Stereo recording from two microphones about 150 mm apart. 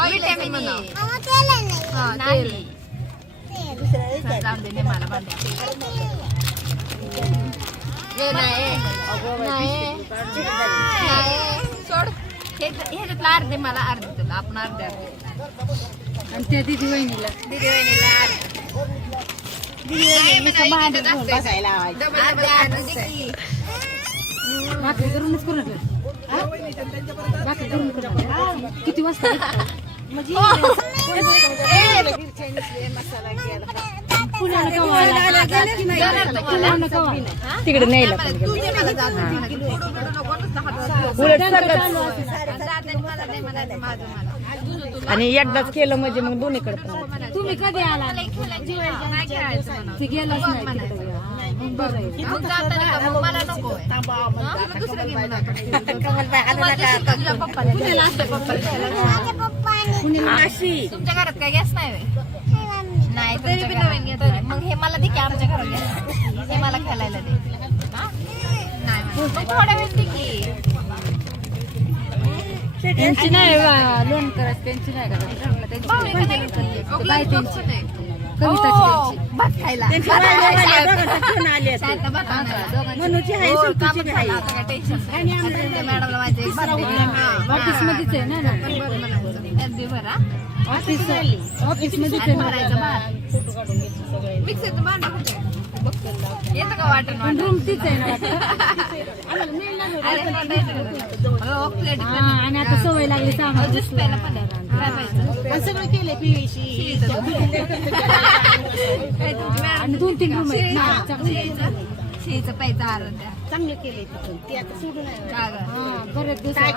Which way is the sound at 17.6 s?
90° right.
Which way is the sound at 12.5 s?
Centre (ahead or behind).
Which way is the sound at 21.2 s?
50° left (ahead or behind).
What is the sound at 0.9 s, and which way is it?
Children playing, 20° right (ahead or behind).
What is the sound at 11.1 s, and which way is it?
Speech, 20° right (ahead or behind).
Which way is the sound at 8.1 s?
25° right (ahead or behind).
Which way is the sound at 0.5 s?
35° right (ahead or behind).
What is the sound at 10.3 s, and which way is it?
Speech, 10° right (ahead or behind).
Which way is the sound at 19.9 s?
50° right (ahead or behind).